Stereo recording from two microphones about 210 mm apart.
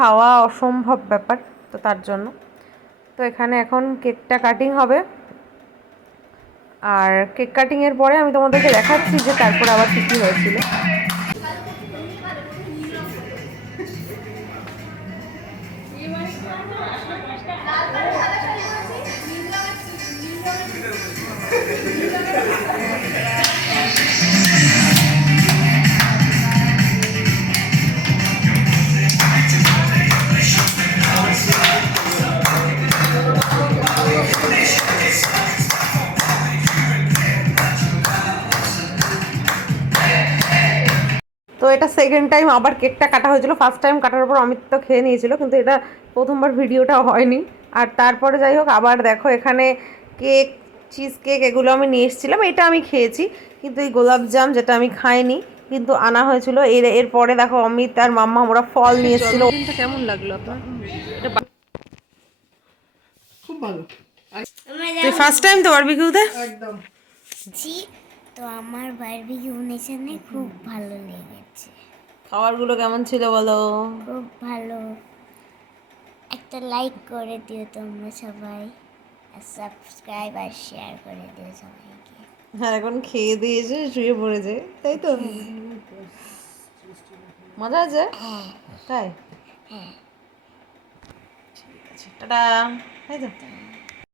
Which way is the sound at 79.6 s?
Centre (ahead or behind).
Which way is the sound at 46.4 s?
15° right (ahead or behind).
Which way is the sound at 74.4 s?
10° left (ahead or behind).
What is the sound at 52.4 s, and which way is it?
Speech, 10° right (ahead or behind).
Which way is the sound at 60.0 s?
25° right (ahead or behind).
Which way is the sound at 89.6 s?
Centre (ahead or behind).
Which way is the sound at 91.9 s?
25° right (ahead or behind).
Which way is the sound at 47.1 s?
15° right (ahead or behind).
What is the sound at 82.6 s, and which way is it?
Speech, 25° right (ahead or behind).